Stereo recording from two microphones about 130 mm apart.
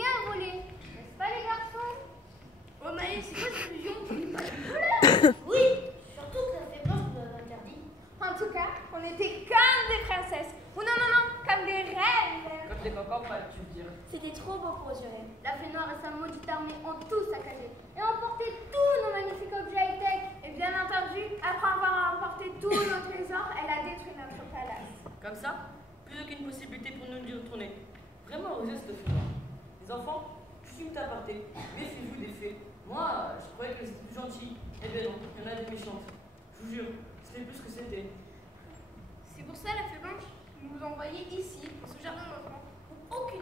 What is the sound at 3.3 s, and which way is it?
Whimper, 10° right (ahead or behind).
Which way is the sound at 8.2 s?
25° right (ahead or behind).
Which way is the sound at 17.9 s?
20° right (ahead or behind).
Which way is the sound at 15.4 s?
15° right (ahead or behind).